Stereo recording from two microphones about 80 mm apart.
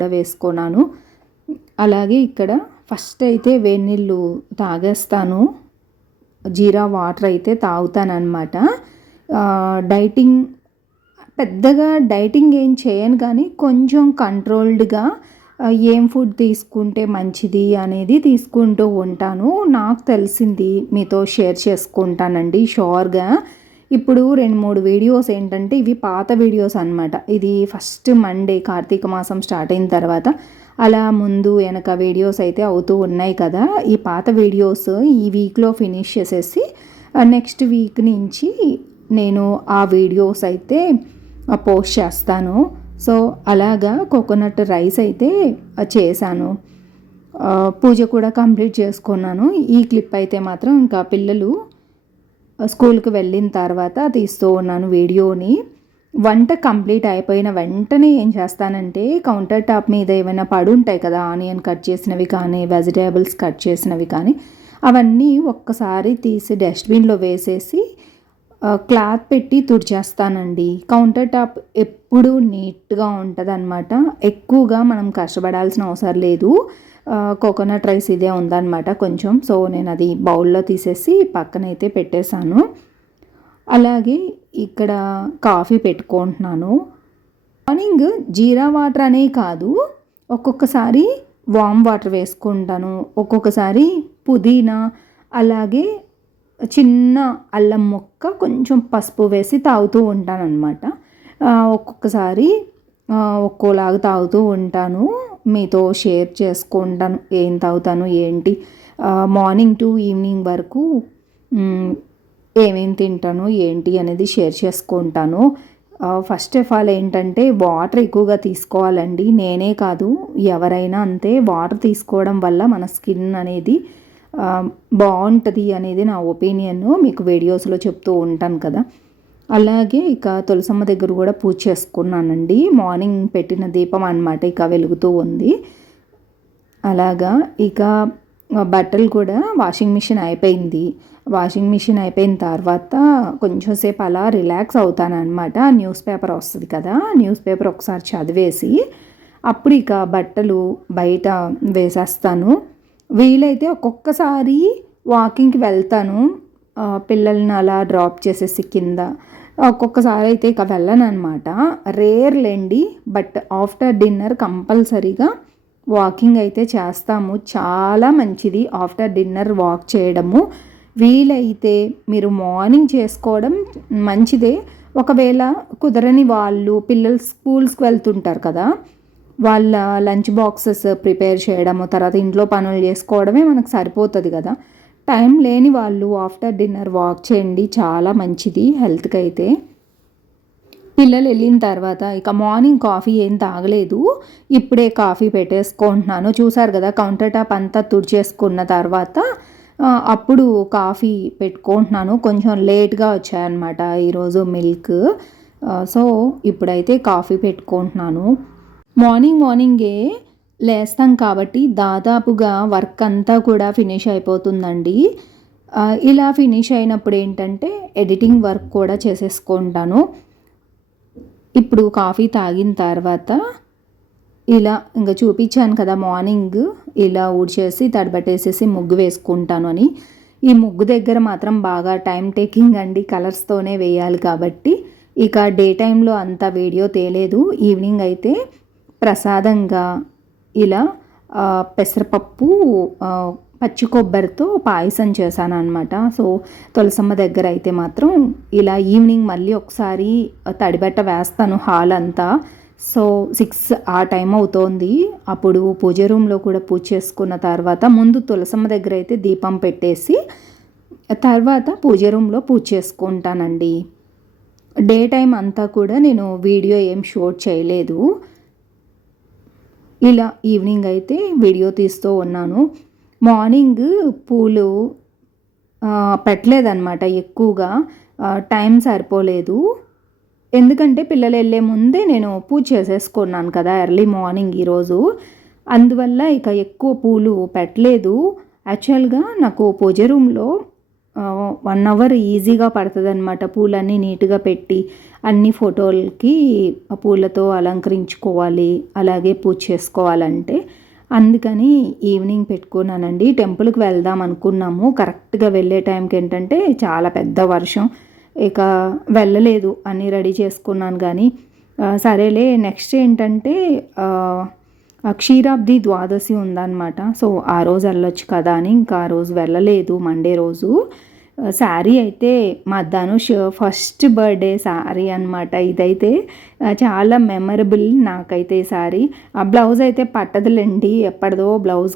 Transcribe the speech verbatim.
వేసుకున్నాను. అలాగే ఇక్కడ ఫస్ట్ అయితే వేడి నీళ్ళు తాగేస్తాను, జీరా వాటర్ అయితే తాగుతాను అనమాట. డైటింగ్ పెద్దగా డైటింగ్ ఏం చేయను కానీ కొంచెం కంట్రోల్డ్గా ఏం ఫుడ్ తీసుకుంటే మంచిది అనేది తీసుకుంటూ ఉంటాను. నాకు తెలిసింది మీతో షేర్ చేసుకుంటానండి షూర్గా. ఇప్పుడు రెండు మూడు వీడియోస్ ఏంటంటే ఇవి పాత వీడియోస్ అనమాట. ఇది ఫస్ట్ మండే కార్తీక మాసం స్టార్ట్ అయిన తర్వాత అలా ముందు వెనక వీడియోస్ అయితే అవుతూ ఉన్నాయి కదా. ఈ పాత వీడియోస్ ఈ వీక్లో ఫినిష్ చేసేసి నెక్స్ట్ వీక్ నుంచి నేను ఆ వీడియోస్ అయితే పోస్ట్ చేస్తాను. సో అలాగా కోకోనట్ రైస్ అయితే చేశాను. పూజ కూడా కంప్లీట్ చేసుకున్నాను. ఈ క్లిప్ అయితే మాత్రం ఇంకా పిల్లలు స్కూల్కి వెళ్ళిన తర్వాత తీస్తూ ఉన్నాను వీడియోని. వంట కంప్లీట్ అయిపోయిన వెంటనే ఏం చేస్తానంటే కౌంటర్ టాప్ మీద ఏమైనా పడి ఉంటాయి కదా, ఆనియన్ కట్ చేసినవి కానీ వెజిటేబుల్స్ కట్ చేసినవి కానీ అవన్నీ ఒక్కసారి తీసి డస్ట్బిన్లో వేసేసి క్లాత్ పెట్టి తుడిచేస్తానండి. కౌంటర్ టాప్ ఎప్పుడూ నీట్గా ఉంటుంది అనమాట. ఎక్కువగా మనం కష్టపడాల్సిన అవసరం లేదు. కోకోనట్ రైస్ ఇదే ఉందన్నమాట కొంచెం. సో నేను అది బౌల్లో తీసేసి పక్కనైతే పెట్టేశాను. అలాగే ఇక్కడ కాఫీ పెట్టుకుంటున్నాను. మార్నింగ్ జీరా వాటర్ అనే కాదు, ఒక్కొక్కసారి వామ్ వాటర్ వేసుకుంటాను, ఒక్కొక్కసారి పుదీనా అలాగే చిన్న అల్లం ముక్క కొంచెం పసుపు వేసి తాగుతూ ఉంటాను అనమాట. ఒక్కొక్కసారి ఒక్కోలాగా తాగుతూ ఉంటాను. మీతో షేర్ చేసుకుంటాను ఏం తాగుతాను ఏంటి, మార్నింగ్ టు ఈవినింగ్ వరకు ఏమేమి తింటాను ఏంటి అనేది షేర్ చేసుకుంటాను. ఫస్ట్ ఆఫ్ ఆల్ ఏంటంటే వాటర్ ఎక్కువగా తీసుకోవాలండి. నేనే కాదు ఎవరైనా అంతే. వాటర్ తీసుకోవడం వల్ల మన స్కిన్ అనేది బాగుంటుంది అనేది నా ఒపీనియన్. మీకు వీడియోస్లో చెప్తూ ఉంటాను కదా. అలాగే ఇక తులసమ్మ దగ్గర కూడా పూజ చేసుకున్నానండి. మార్నింగ్ పెట్టిన దీపం అన్నమాట ఇక వెలుగుతూ ఉంది. అలాగా ఇక బట్టలు కూడా వాషింగ్ మిషన్ అయిపోయింది. వాషింగ్ మిషన్ అయిపోయిన తర్వాత కొంచెం సేపు అలా రిలాక్స్ అవుతాను అనమాట. న్యూస్ పేపర్ వస్తుంది కదా, న్యూస్ పేపర్ ఒకసారి చదివేసి అప్పుడు ఇక బట్టలు బయట వేసేస్తాను. వీలైతే ఒక్కొక్కసారి వాకింగ్కి వెళ్తాను, పిల్లల్ని అలా డ్రాప్ చేసేసి కింద. ఒక్కొక్కసారి అయితే ఇక వెళ్ళను అనమాట, రేర్లేండి. బట్ ఆఫ్టర్ డిన్నర్ కంపల్సరీగా వాకింగ్ అయితే చేస్తాము. చాలా మంచిది ఆఫ్టర్ డిన్నర్ వాక్ చేయడము. వీలైతే మీరు మార్నింగ్ చేసుకోవడం మంచిదే. ఒకవేళ కుదరని వాళ్ళు, పిల్లలు స్కూల్స్కి వెళ్తుంటారు కదా, వాళ్ళ లంచ్ బాక్సెస్ ప్రిపేర్ చేయడము, తర్వాత ఇంట్లో పనులు చేసుకోవడమే మనకు సరిపోతుంది కదా. టైం లేని వాళ్ళు ఆఫ్టర్ డిన్నర్ వాక్ చేయండి, చాలా మంచిది హెల్త్కి అయితే. పిల్లలు వెళ్ళిన తర్వాత ఇక మార్నింగ్ కాఫీ ఏం తాగలేదు, ఇప్పుడే కాఫీ పెట్టేసుకుంటున్నాను. చూసారు కదా కౌంటర్ టాప్ అంతా తుడిచేసుకున్న తర్వాత అప్పుడు కాఫీ పెట్టుకుంటున్నాను. కొంచెం లేట్గా వచ్చాయన్నమాట ఈరోజు మిల్క్, సో ఇప్పుడైతే కాఫీ పెట్టుకుంటున్నాను. మార్నింగ్ మార్నింగే లేస్తాం కాబట్టి దాదాపుగా వర్క్ అంతా కూడా ఫినిష్ అయిపోతుందండి. ఇలా ఫినిష్ అయినప్పుడు ఏంటంటే ఎడిటింగ్ వర్క్ కూడా చేసేసుకుంటాను. ఇప్పుడు కాఫీ తాగిన తర్వాత ఇలా ఇంకా చూపించాను కదా మార్నింగ్ ఇలా ఊడ్చేసి తడబట్టేసేసి ముగ్గు వేసుకుంటాను అని. ఈ ముగ్గు దగ్గర మాత్రం బాగా టైం టేకింగ్ అండి, కలర్స్తోనే వేయాలి కాబట్టి. ఇక డే టైంలో అంత వీడియో తేలేదు. ఈవినింగ్ అయితే ప్రసాదంగా ఇలా పెసరపప్పు పచ్చి కొబ్బరితో పాయసం చేశాను అనమాట. సో తులసమ్మ దగ్గర అయితే మాత్రం ఇలా ఈవినింగ్ మళ్ళీ ఒకసారి తడిబట్ట వేస్తాను హాల్ అంతా. సో సిక్స్ ఆ టైం అవుతోంది. అప్పుడు పూజ రూమ్లో కూడా పూజ చేసుకున్న తర్వాత ముందు తులసమ్మ దగ్గర అయితే దీపం పెట్టేసి తర్వాత పూజ రూమ్లో పూజ చేసుకుంటానండి. డే టైం అంతా కూడా నేను వీడియో ఏం షూట్ చేయలేదు. ఇలా ఈవినింగ్ అయితే వీడియో తీస్తూ ఉన్నాను. మార్నింగ్ పూలు పెట్టలేదన్నమాట, ఎక్కువగా టైం సరిపోలేదు. ఎందుకంటే పిల్లలు వెళ్ళే ముందే నేను పూజ చేసేసుకున్నాను కదా ఎర్లీ మార్నింగ్ ఈరోజు, అందువల్ల ఇక ఎక్కువ పూలు పెట్టలేదు. యాక్చువల్గా నాకు పూజ రూమ్లో వన్ అవర్ ఈజీగా పడుతుంది అనమాట పూలన్నీ నీట్గా పెట్టి అన్ని ఫోటోలకి పూలతో అలంకరించుకోవాలి, అలాగే పూజ చేసుకోవాలంటే. అందుకని ఈవినింగ్ పెట్టుకున్నానండి. టెంపుల్కి వెళ్దాం అనుకున్నాము, కరెక్ట్గా వెళ్ళే టైంకి ఏంటంటే చాలా పెద్ద వర్షం, ఇక వెళ్ళలేదు. అన్నీ రెడీ చేసుకున్నాను కానీ సరేలే. నెక్స్ట్ ఏంటంటే క్షీరాబ్ది ద్వాదశి ఉందన్నమాట. సో ఆ రోజు వెళ్ళొచ్చు కదా అని ఇంకా ఆ రోజు వెళ్ళలేదు. మండే రోజు శారీ అయితే మా ధనుష్ ఫస్ట్ బర్త్డే శారీ అనమాట. ఇదైతే చాలా మెమరబుల్ నాకైతే ఈ శారీ. ఆ బ్లౌజ్ అయితే పట్టదులేండి, ఎప్పటిదో బ్లౌజ్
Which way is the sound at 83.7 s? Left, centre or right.
Right.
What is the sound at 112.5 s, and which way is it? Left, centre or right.
A woman's voice, right.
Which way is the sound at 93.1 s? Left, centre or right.
Right.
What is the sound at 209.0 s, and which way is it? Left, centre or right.
A woman's voice, right.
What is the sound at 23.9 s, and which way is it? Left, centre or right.
A woman's voice, right.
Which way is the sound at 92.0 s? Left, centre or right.
Right.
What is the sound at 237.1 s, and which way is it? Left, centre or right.
A woman's voice, right.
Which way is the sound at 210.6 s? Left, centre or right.
Right.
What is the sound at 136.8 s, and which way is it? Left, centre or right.
A woman's voice, right.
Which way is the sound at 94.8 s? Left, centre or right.
Right.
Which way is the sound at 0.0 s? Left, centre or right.
Right.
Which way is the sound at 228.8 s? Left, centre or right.
Right.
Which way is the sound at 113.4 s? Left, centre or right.
Right.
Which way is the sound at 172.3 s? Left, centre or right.
Centre.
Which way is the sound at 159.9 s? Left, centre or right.
Right.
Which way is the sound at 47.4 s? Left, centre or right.
Right.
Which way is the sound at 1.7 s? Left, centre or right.
Right.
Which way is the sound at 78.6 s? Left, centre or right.
Right.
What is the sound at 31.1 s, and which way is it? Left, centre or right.
Speech, centre.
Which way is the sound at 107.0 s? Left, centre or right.
Right.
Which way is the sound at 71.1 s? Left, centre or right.
Right.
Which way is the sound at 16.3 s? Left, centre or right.
Right.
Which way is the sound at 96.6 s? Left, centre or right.
Right.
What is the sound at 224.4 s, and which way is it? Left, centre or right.
A woman's voice, right.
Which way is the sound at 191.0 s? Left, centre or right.
Right.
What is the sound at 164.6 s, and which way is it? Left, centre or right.
A woman's voice, right.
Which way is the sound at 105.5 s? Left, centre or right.
Right.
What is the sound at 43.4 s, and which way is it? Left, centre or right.
A woman's voice, right.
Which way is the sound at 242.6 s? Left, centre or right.
Right.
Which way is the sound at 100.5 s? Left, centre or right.
Right.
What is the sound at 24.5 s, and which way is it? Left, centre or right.
Speech, right.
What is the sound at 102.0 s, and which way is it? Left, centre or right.
Speech, right.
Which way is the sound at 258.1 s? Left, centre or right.
Right.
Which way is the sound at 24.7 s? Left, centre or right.
Right.